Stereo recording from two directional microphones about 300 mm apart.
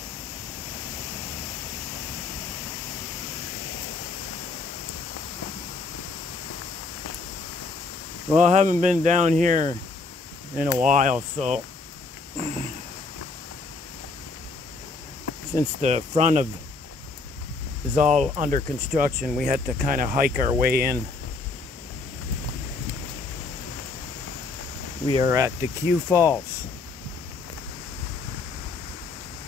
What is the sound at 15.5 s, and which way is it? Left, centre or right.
Speech, right.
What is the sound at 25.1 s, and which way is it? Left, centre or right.
Speech, centre.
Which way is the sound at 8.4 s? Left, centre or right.
Right.